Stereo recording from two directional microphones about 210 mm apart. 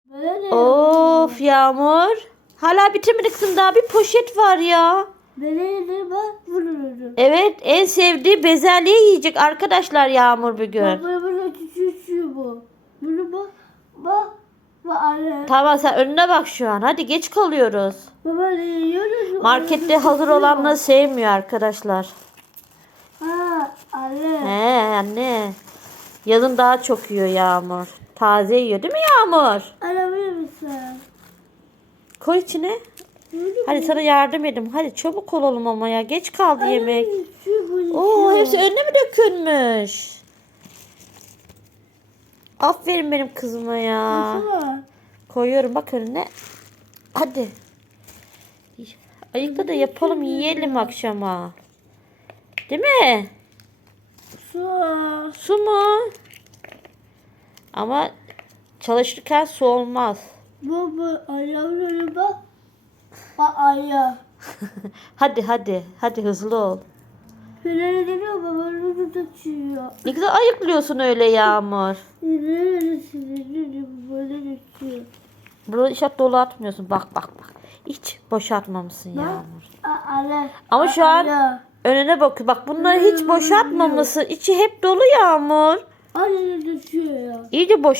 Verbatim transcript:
Böyle. Of Yağmur. Hala bitirmedik kızım, daha bir poşet var ya. Böyle bak. Evet, en sevdiği bezelye yiyecek arkadaşlar Yağmur bugün. Bak böyle küçük bu. Bunu bak. Bak. Tamam, sen önüne bak şu an. Hadi geç kalıyoruz. Baba, yiyoruz. Markette hazır olanları sevmiyor arkadaşlar. Ha, anne. He anne. Yazın daha çok yiyor Yağmur. Taze yiyor değil mi Yağmur? Alabilir misin? Koy içine. Hadi sana yardım edeyim. Hadi çabuk olalım ama ya. Geç kaldı anne, yemek. Oo, hepsi önüne mi dökülmüş? Aferin benim kızıma ya. Nasıl? Koyuyorum bak önüne. Hadi. Ayıkla da yapalım, yiyelim akşama. Değil mi? Su. Su mu? Ama çalışırken su olmaz. Baba ayağım bak. Bak ayağı. Hadi hadi. Hadi hızlı ol. Fener geliyor baba, onu tutuyor. Ne güzel ayıklıyorsun öyle Yağmur. Burada inşaat dolu atmıyorsun. Bak bak bak. Hiç boşaltmamışsın Yağmur. Ama şu an önüne bak. Bak bunları hiç boşaltmamışsın. İçi hep dolu Yağmur. İyice boş.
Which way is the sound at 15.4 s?
5° right (ahead or behind).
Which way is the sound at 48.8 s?
5° right (ahead or behind).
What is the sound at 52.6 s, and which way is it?
A woman's voice, 10° right (ahead or behind).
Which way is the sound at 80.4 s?
5° right (ahead or behind).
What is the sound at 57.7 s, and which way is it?
A woman's voice, 5° right (ahead or behind).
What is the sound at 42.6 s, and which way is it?
Speech, 15° right (ahead or behind).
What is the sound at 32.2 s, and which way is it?
Speech, 15° right (ahead or behind).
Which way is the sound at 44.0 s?
5° right (ahead or behind).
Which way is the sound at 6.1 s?
45° right (ahead or behind).